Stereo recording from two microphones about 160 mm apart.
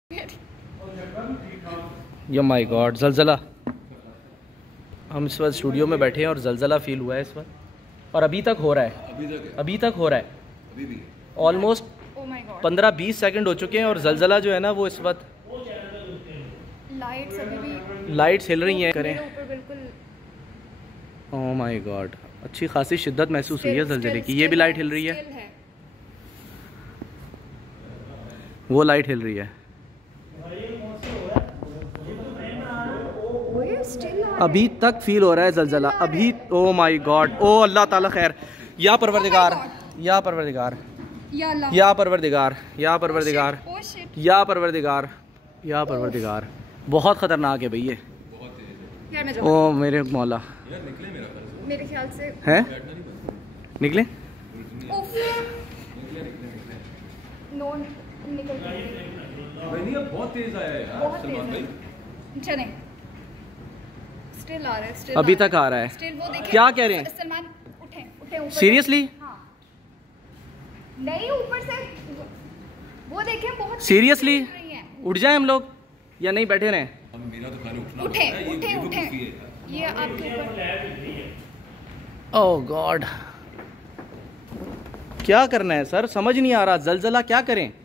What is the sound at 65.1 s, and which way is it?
Speech, 30° right (ahead or behind).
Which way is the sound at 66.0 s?
90° right.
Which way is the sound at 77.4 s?
80° right.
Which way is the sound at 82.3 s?
25° right (ahead or behind).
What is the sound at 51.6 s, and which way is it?
A woman's voice, 90° right.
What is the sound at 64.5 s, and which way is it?
A woman's voice, 90° right.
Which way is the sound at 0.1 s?
65° right (ahead or behind).